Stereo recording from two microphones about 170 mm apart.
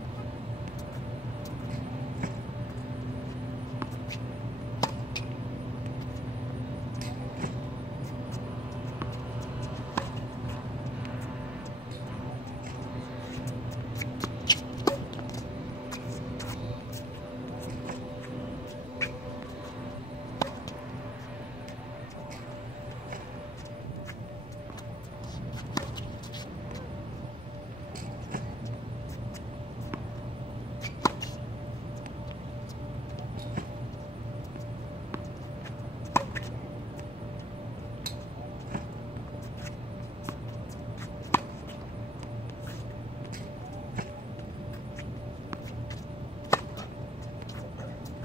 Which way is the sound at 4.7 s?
20° left (ahead or behind).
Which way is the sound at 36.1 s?
15° left (ahead or behind).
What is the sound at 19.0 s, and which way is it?
Music, 20° left (ahead or behind).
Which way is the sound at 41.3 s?
15° left (ahead or behind).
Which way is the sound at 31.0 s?
20° left (ahead or behind).